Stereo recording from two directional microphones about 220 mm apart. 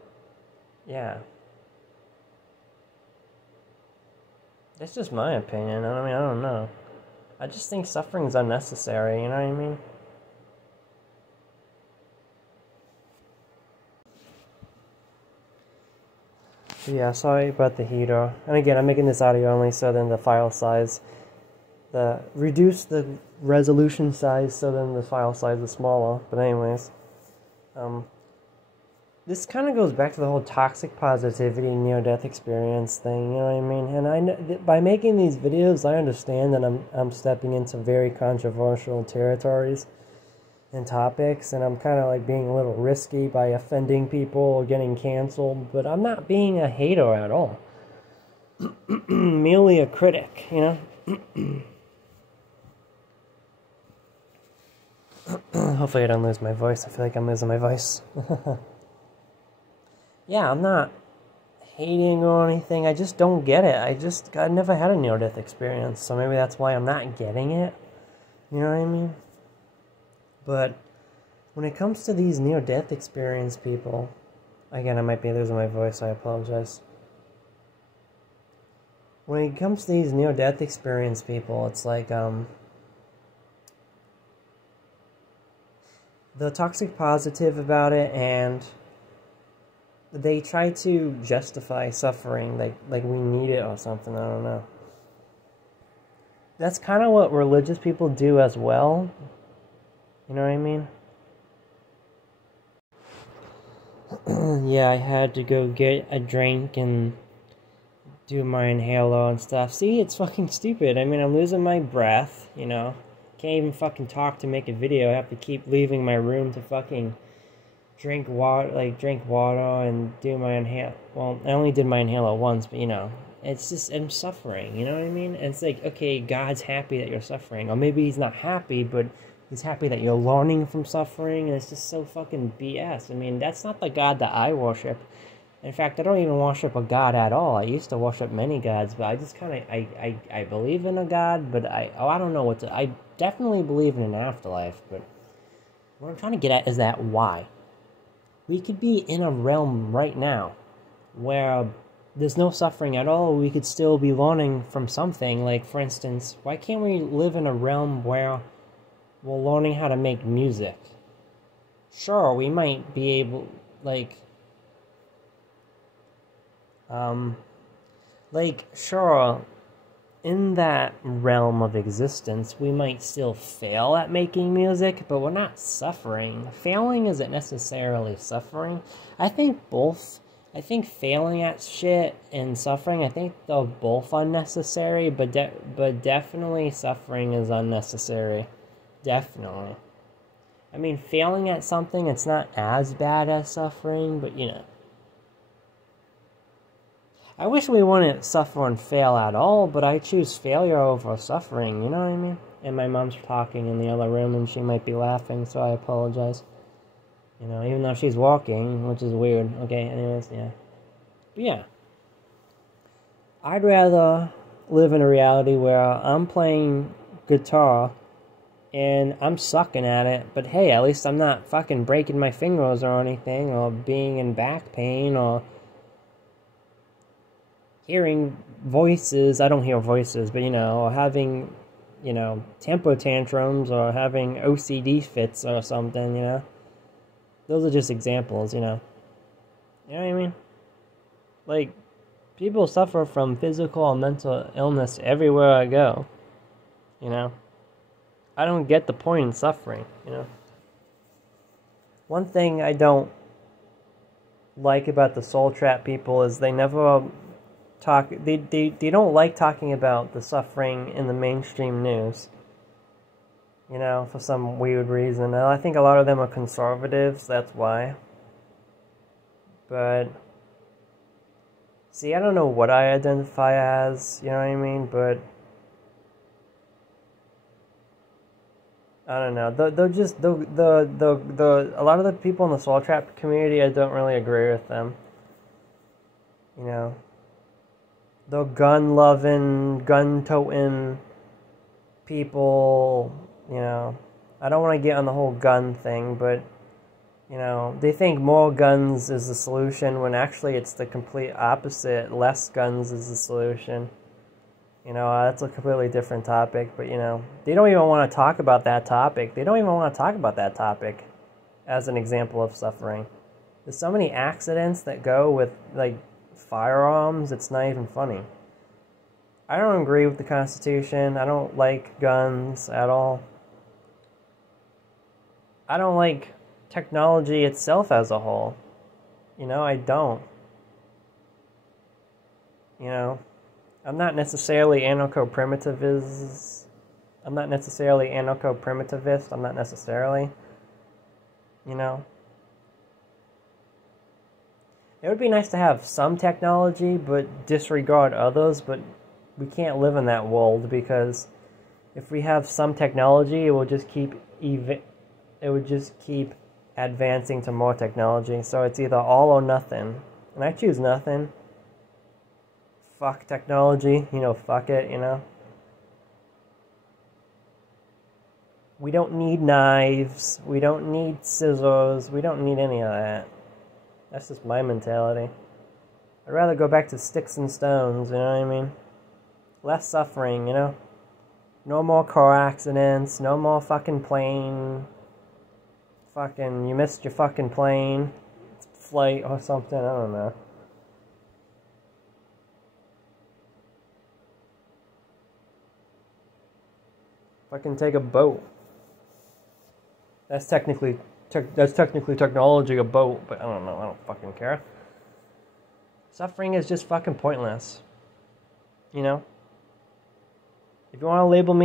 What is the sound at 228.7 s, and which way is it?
Speech, 15° left (ahead or behind).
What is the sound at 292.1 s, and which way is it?
Speech, 10° left (ahead or behind).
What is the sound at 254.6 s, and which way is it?
Speech, 10° left (ahead or behind).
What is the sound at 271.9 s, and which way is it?
Speech, 10° left (ahead or behind).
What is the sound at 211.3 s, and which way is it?
Speech, 25° left (ahead or behind).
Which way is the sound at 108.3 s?
25° left (ahead or behind).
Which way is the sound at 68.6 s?
15° left (ahead or behind).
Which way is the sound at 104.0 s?
20° left (ahead or behind).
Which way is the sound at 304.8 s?
10° left (ahead or behind).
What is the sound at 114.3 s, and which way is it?
Speech, 35° left (ahead or behind).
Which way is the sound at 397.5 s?
15° left (ahead or behind).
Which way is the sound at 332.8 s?
10° left (ahead or behind).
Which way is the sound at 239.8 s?
10° left (ahead or behind).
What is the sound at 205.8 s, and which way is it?
Speech, 20° left (ahead or behind).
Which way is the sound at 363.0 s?
10° left (ahead or behind).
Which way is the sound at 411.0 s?
5° left (ahead or behind).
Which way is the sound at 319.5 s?
10° left (ahead or behind).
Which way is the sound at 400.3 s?
10° left (ahead or behind).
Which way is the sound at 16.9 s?
15° left (ahead or behind).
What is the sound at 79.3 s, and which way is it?
Speech, 15° left (ahead or behind).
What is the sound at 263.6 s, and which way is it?
Speech, 10° left (ahead or behind).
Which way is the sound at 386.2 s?
10° left (ahead or behind).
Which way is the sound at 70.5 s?
15° left (ahead or behind).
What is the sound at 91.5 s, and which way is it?
Speech, 15° left (ahead or behind).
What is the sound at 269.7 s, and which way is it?
Speech, 10° left (ahead or behind).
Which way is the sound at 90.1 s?
15° left (ahead or behind).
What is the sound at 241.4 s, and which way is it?
A man's voice, 5° left (ahead or behind).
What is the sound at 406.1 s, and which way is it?
Speech, centre (ahead or behind).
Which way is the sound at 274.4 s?
10° left (ahead or behind).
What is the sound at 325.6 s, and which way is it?
Speech, 10° left (ahead or behind).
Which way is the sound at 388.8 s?
10° left (ahead or behind).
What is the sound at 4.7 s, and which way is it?
Speech, 10° left (ahead or behind).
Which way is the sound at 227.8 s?
15° left (ahead or behind).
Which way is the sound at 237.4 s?
15° left (ahead or behind).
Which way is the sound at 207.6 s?
25° left (ahead or behind).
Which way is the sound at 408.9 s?
5° left (ahead or behind).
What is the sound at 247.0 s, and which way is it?
Speech, centre (ahead or behind).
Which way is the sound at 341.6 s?
5° left (ahead or behind).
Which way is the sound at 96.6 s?
15° left (ahead or behind).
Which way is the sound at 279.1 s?
10° left (ahead or behind).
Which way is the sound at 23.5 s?
5° right (ahead or behind).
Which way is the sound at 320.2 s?
10° left (ahead or behind).